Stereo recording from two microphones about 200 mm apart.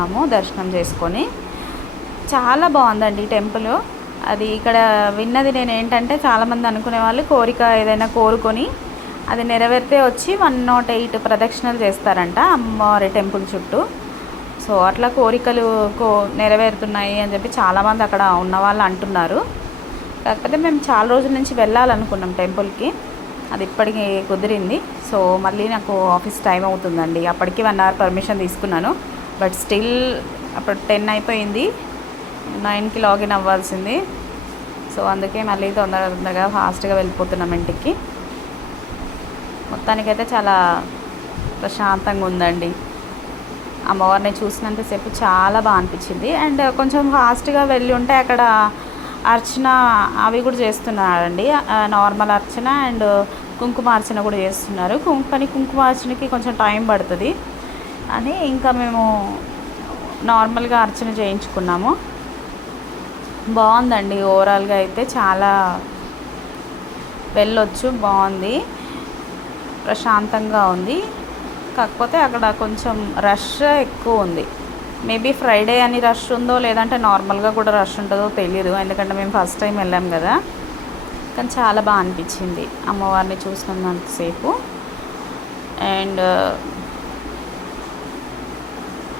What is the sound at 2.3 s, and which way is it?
Speech, 5° left (ahead or behind).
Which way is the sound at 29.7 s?
35° left (ahead or behind).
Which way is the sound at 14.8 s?
5° left (ahead or behind).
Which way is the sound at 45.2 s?
5° left (ahead or behind).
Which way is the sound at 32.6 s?
5° left (ahead or behind).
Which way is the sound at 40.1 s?
5° left (ahead or behind).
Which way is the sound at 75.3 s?
5° left (ahead or behind).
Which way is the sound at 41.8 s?
5° left (ahead or behind).